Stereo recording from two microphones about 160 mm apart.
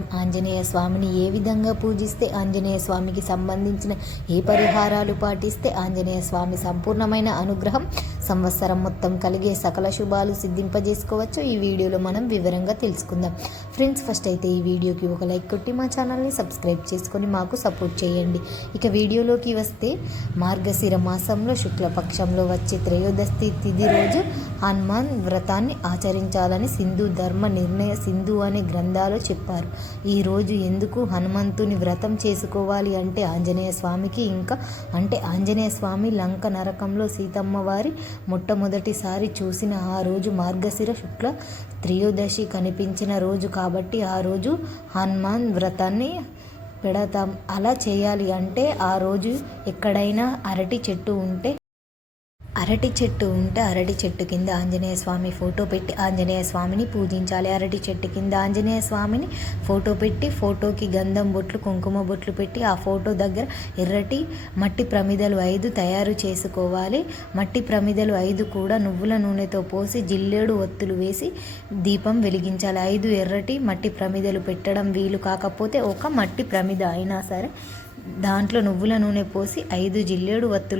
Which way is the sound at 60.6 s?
15° left (ahead or behind).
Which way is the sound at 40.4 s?
15° left (ahead or behind).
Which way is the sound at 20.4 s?
20° left (ahead or behind).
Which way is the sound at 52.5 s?
20° left (ahead or behind).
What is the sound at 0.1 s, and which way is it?
A woman's voice, 25° left (ahead or behind).